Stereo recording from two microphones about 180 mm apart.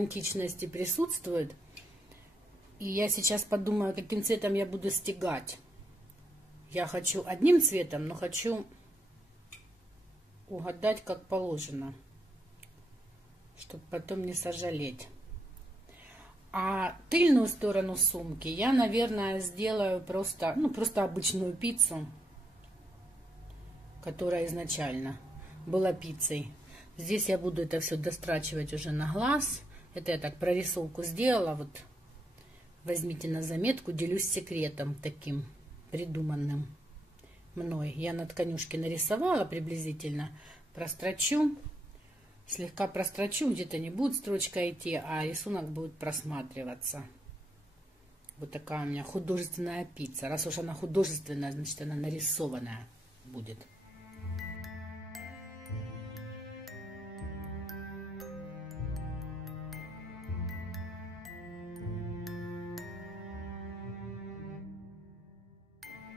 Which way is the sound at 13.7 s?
10° right (ahead or behind).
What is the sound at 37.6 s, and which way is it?
Speech, 10° right (ahead or behind).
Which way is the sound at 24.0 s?
10° right (ahead or behind).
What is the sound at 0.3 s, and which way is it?
Speech, 15° right (ahead or behind).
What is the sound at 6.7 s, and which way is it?
Speech, 10° right (ahead or behind).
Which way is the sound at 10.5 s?
10° right (ahead or behind).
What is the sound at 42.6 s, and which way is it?
Speech, centre (ahead or behind).